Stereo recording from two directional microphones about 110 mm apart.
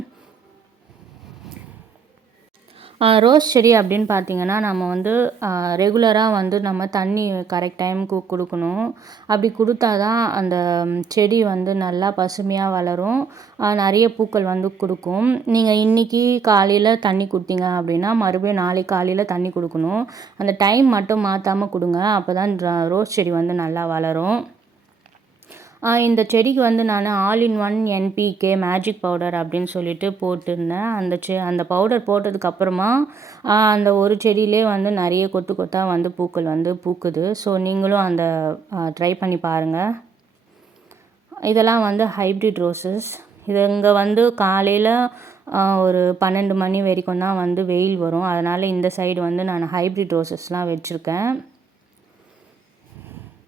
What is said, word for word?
Rose செடி அப்படின்னு பார்த்திங்கன்னா நம்ம வந்து ரெகுலராக வந்து நம்ம தண்ணி கரெக்ட் டைமுக்கு கொடுக்கணும். அப்படி கொடுத்தா தான் அந்த செடி வந்து நல்லா பசுமையாக வளரும், நிறைய பூக்கள் வந்து கொடுக்கும். நீங்கள் இன்றைக்கி காலையில் தண்ணி கொடுத்தீங்க அப்படின்னா மறுபடியும் நாளைக்கு காலையில் தண்ணி கொடுக்கணும். அந்த டைம் மட்டும் மாற்றாமல் கொடுங்க, அப்போ தான் ரோஸ் செடி வந்து நல்லா வளரும். இந்த செடிக்கு வந்து நான் all in one NPK magic powder அப்படின்னு சொல்லிட்டு போட்டிருந்தேன். அந்த செ அந்த பவுடர் போட்டதுக்கப்புறமா அந்த ஒரு செடியிலே வந்து நிறைய கொத்து கொத்தாக வந்து பூக்கள் வந்து பூக்குது. ஸோ நீங்களும் அந்த ட்ரை பண்ணி பாருங்கள். இதெல்லாம் வந்து ஹைப்ரிட் ரோசஸ். இது இங்கே வந்து காலையில் ஒரு பன்னெண்டு மணி வரைக்கும் தான் வந்து வெயில் வரும், அதனால் இந்த சைடு வந்து நான் ஹைப்ரிட் ரோசஸ்லாம் வச்சுருக்கேன்.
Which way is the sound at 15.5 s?
40° right (ahead or behind).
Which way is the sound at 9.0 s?
35° right (ahead or behind).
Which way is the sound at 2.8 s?
55° right (ahead or behind).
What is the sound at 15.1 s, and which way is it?
Speech, 15° right (ahead or behind).